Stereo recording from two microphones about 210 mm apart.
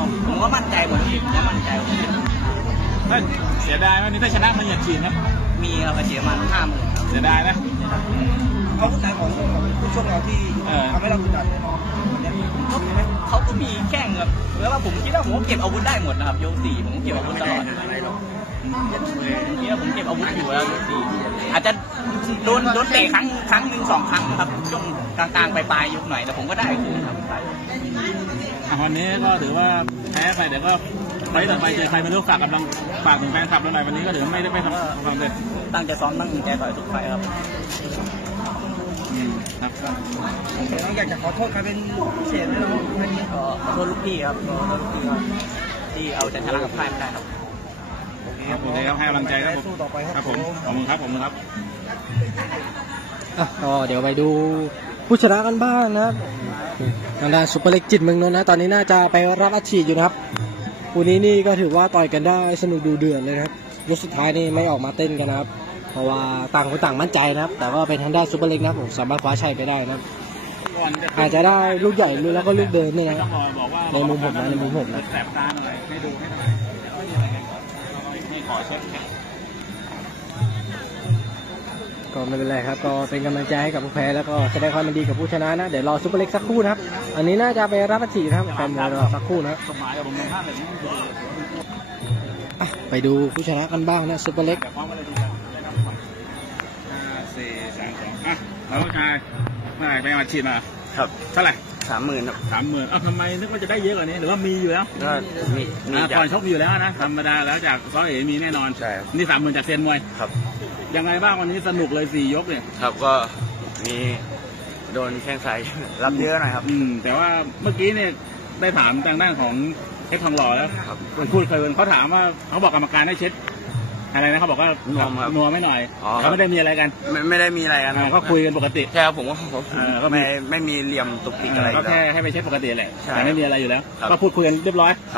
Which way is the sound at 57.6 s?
65° right (ahead or behind).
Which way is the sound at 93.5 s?
30° right (ahead or behind).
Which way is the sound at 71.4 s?
25° right (ahead or behind).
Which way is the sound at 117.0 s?
45° left (ahead or behind).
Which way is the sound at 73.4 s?
40° left (ahead or behind).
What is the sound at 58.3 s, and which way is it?
A man's voice, 40° right (ahead or behind).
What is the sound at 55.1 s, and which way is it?
Speech, 15° right (ahead or behind).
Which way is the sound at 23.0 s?
10° left (ahead or behind).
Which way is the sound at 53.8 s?
30° right (ahead or behind).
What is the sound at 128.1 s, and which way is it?
A man's voice, 50° left (ahead or behind).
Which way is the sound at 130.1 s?
15° left (ahead or behind).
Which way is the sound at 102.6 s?
55° left (ahead or behind).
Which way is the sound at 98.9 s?
65° left (ahead or behind).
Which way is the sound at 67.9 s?
35° right (ahead or behind).